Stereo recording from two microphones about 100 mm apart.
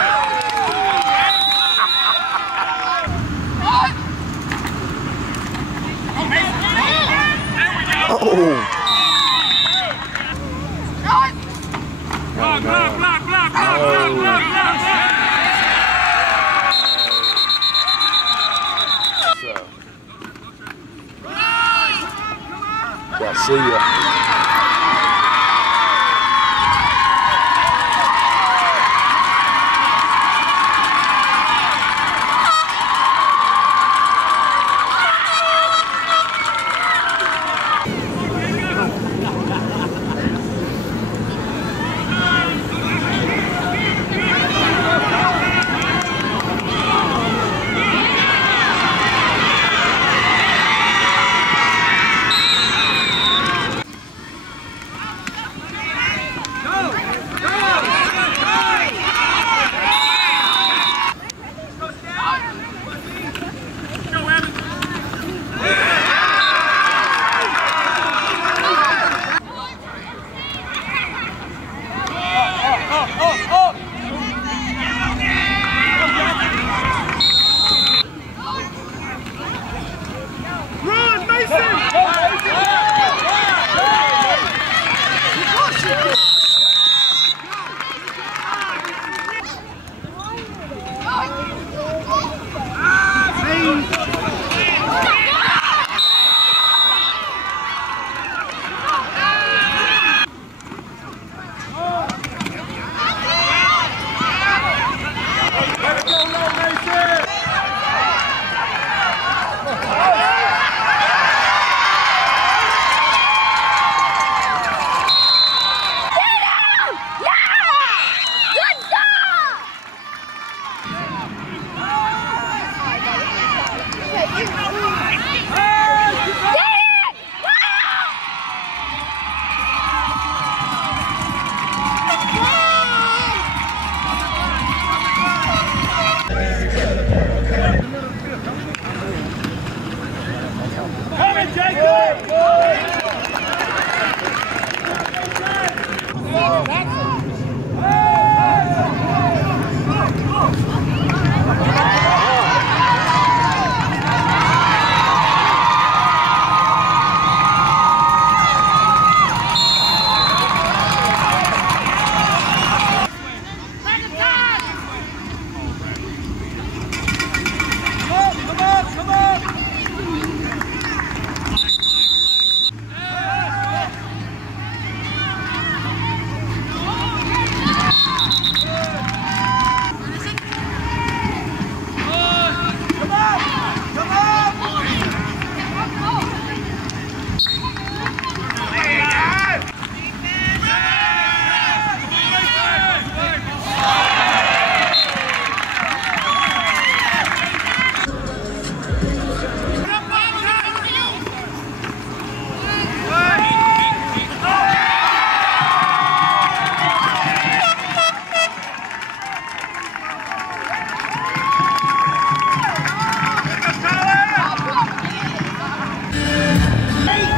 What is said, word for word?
Oh. Block, block, block, block, block, block, block, block. Yeah, see ya.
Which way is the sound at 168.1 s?
35° right (ahead or behind).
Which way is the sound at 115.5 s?
Centre (ahead or behind).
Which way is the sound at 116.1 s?
40° right (ahead or behind).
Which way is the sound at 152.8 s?
Centre (ahead or behind).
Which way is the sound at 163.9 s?
40° right (ahead or behind).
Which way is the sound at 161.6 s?
25° right (ahead or behind).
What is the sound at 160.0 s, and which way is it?
Crowd, 30° right (ahead or behind).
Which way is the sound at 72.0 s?
5° right (ahead or behind).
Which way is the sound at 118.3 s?
30° right (ahead or behind).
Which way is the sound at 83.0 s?
20° left (ahead or behind).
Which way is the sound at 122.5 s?
35° right (ahead or behind).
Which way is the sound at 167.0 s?
Centre (ahead or behind).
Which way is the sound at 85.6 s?
Centre (ahead or behind).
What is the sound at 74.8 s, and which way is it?
Run, 5° left (ahead or behind).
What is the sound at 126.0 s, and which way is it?
Run, 40° right (ahead or behind).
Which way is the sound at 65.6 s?
10° left (ahead or behind).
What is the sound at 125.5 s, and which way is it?
Vehicle, 35° right (ahead or behind).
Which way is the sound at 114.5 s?
5° right (ahead or behind).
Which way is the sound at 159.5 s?
50° right (ahead or behind).